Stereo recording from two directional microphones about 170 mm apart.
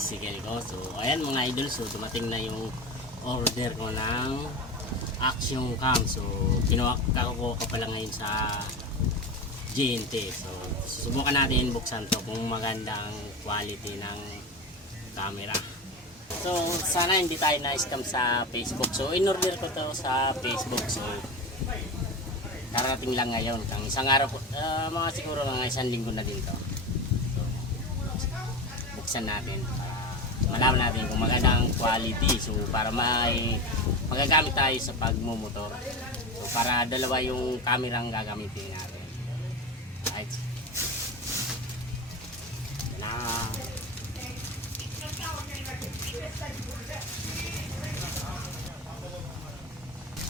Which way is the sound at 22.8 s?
25° left (ahead or behind).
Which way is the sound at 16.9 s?
25° left (ahead or behind).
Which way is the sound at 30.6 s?
25° left (ahead or behind).